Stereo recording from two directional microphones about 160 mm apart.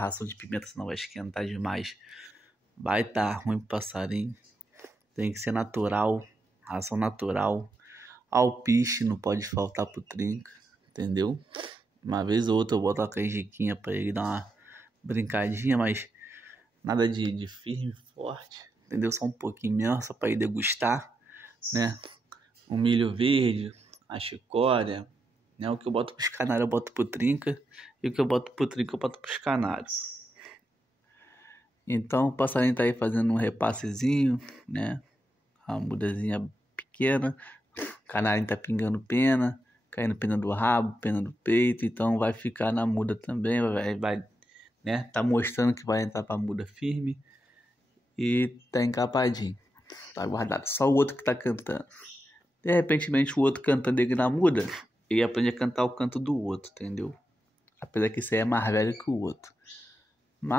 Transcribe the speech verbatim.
ração de pimenta, senão vai esquentar demais. Vai estar ruim pro passarinho. Tem que ser natural, ração natural. Alpiste não pode faltar pro trinca, entendeu? Uma vez ou outra eu boto uma canjiquinha pra ele dar uma brincadinha, mas nada de, de firme, forte, entendeu? Só um pouquinho mesmo, só pra ele degustar, né? Um milho verde, a chicória, né? O que eu boto pros canários eu boto pro trinca, e o que eu boto pro trinca eu boto pros canários. Então o passarinho tá aí fazendo um repassezinho, né? Uma mudazinha pequena, o canário tá pingando pena, caindo pena do rabo, pena do peito, então vai ficar na muda também, vai, vai né? Tá mostrando que vai entrar pra muda firme e tá encapadinho, tá guardado. Só o outro que tá cantando. De repente, o outro cantando ele na muda, ele aprende a cantar o canto do outro, entendeu? Apesar que esse aí é mais velho que o outro.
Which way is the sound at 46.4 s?
5° right (ahead or behind).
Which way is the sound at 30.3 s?
5° right (ahead or behind).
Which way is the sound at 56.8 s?
5° left (ahead or behind).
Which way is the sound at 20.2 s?
15° right (ahead or behind).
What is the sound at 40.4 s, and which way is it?
Speech, 10° left (ahead or behind).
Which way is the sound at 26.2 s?
20° right (ahead or behind).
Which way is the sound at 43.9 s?
5° right (ahead or behind).